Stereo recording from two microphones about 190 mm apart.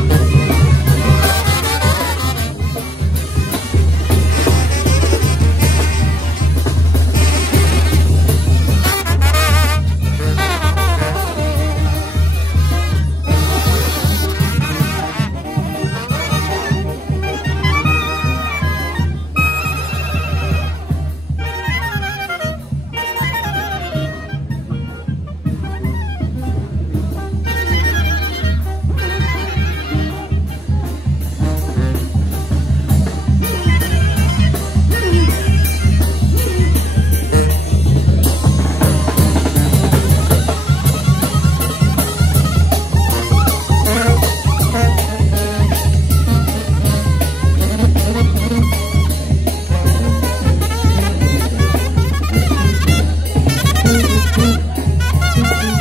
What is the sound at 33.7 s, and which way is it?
Music, 45° left (ahead or behind).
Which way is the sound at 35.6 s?
25° left (ahead or behind).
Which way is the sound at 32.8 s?
Centre (ahead or behind).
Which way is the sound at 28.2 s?
25° left (ahead or behind).